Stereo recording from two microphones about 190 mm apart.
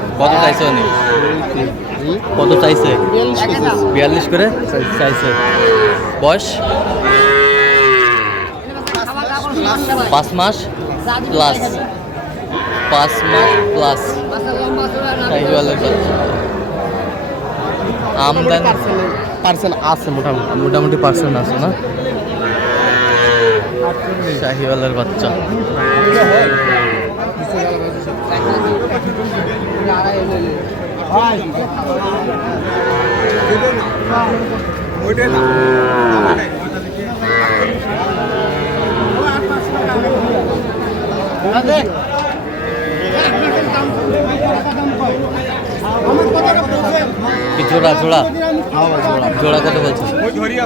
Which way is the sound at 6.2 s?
5° right (ahead or behind).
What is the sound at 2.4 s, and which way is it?
Speech, centre (ahead or behind).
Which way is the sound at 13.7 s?
Centre (ahead or behind).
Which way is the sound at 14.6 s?
20° right (ahead or behind).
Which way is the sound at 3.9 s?
5° right (ahead or behind).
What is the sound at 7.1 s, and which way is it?
Livestock, 30° right (ahead or behind).